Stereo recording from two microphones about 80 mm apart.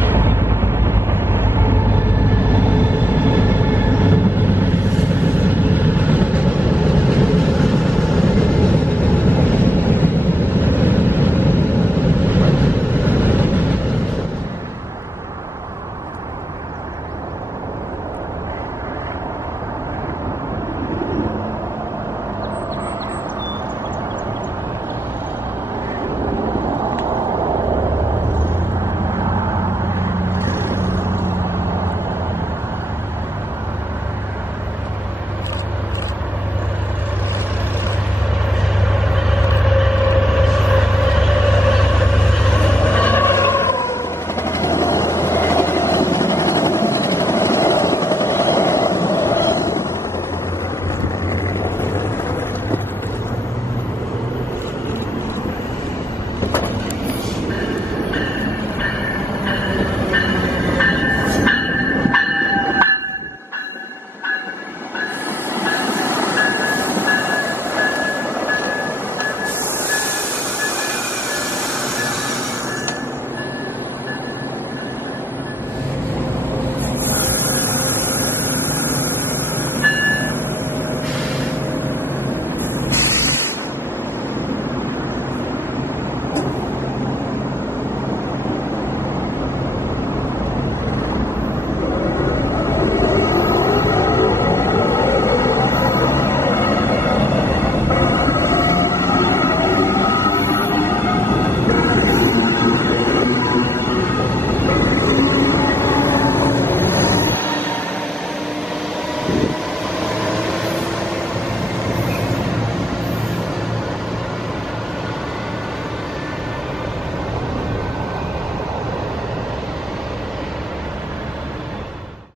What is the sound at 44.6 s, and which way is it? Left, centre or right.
Train, left.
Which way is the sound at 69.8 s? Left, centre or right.
Right.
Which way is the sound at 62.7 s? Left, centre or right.
Right.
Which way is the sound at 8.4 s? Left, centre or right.
Centre.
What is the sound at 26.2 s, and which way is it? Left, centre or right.
Vehicle, right.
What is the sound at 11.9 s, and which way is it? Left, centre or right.
Vehicle, right.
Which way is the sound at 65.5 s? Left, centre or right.
Right.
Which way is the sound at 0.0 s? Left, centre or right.
Right.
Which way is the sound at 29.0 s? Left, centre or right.
Right.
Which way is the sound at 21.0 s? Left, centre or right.
Right.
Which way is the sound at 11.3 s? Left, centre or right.
Left.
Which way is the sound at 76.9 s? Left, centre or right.
Left.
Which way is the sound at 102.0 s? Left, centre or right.
Left.